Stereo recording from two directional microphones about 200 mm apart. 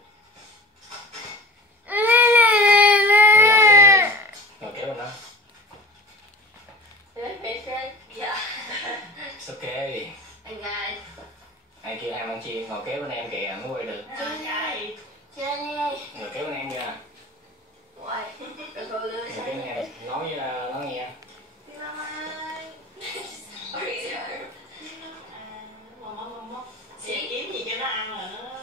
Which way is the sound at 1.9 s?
10° right (ahead or behind).